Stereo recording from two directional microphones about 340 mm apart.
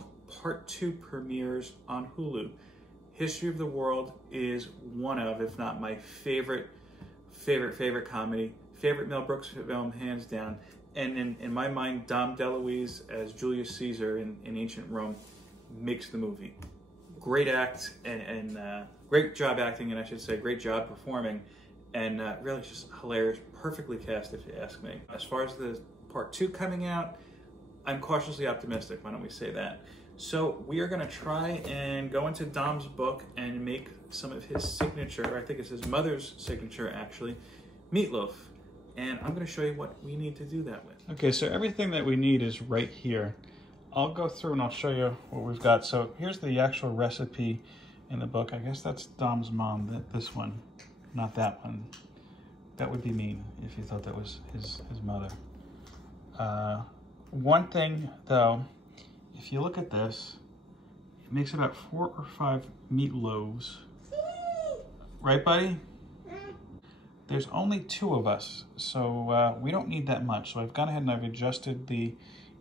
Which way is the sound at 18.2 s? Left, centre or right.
Centre.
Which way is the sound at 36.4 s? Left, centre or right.
Centre.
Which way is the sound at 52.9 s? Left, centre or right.
Centre.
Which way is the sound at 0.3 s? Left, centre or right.
Centre.